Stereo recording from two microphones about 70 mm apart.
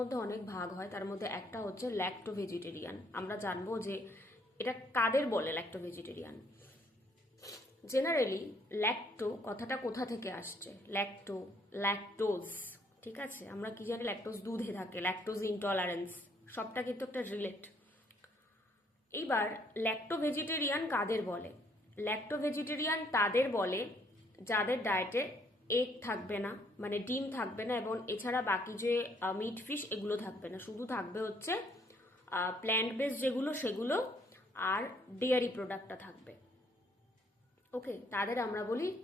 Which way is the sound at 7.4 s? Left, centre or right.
Left.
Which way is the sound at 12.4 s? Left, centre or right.
Left.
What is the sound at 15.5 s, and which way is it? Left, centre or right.
A woman's voice, left.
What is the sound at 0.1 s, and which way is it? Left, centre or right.
A woman's voice, left.